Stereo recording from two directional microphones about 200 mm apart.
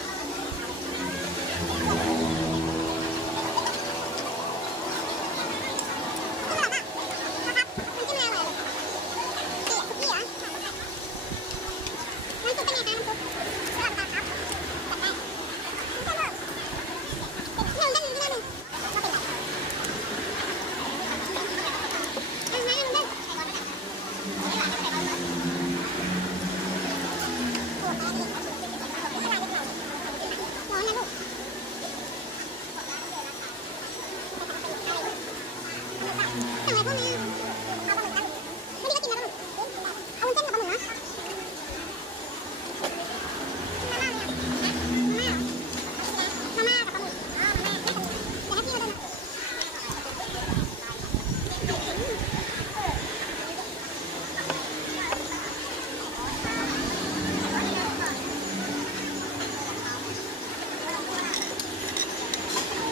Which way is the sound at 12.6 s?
20° left (ahead or behind).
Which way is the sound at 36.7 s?
20° left (ahead or behind).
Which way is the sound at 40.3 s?
15° left (ahead or behind).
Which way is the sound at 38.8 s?
20° left (ahead or behind).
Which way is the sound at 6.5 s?
Centre (ahead or behind).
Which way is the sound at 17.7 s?
20° left (ahead or behind).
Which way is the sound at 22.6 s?
20° left (ahead or behind).